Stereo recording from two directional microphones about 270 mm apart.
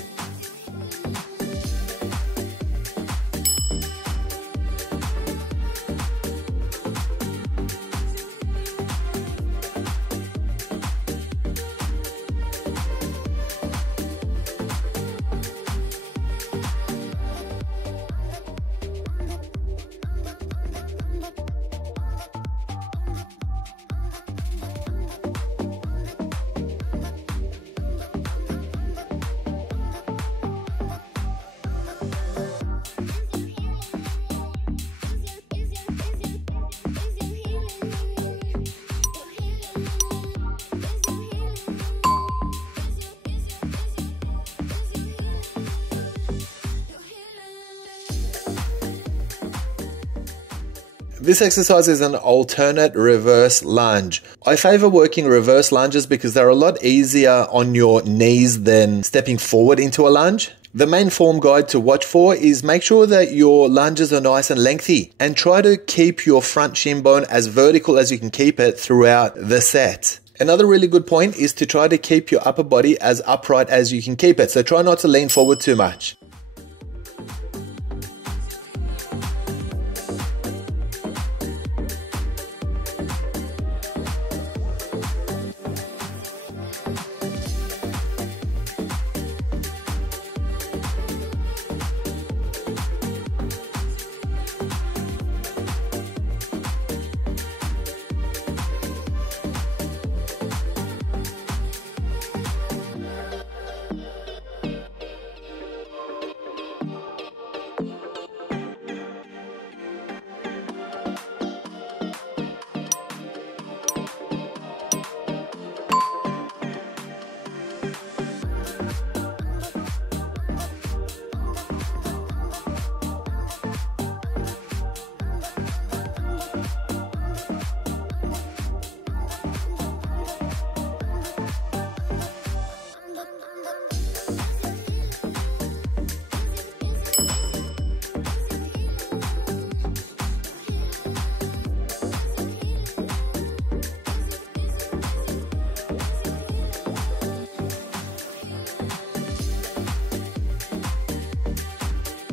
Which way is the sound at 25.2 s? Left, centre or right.
Centre.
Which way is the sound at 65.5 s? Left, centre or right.
Right.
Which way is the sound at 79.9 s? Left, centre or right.
Centre.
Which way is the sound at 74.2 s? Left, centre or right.
Right.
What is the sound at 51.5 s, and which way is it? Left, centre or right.
Speech, right.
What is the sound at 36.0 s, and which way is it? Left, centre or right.
Music, centre.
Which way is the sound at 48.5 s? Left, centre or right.
Centre.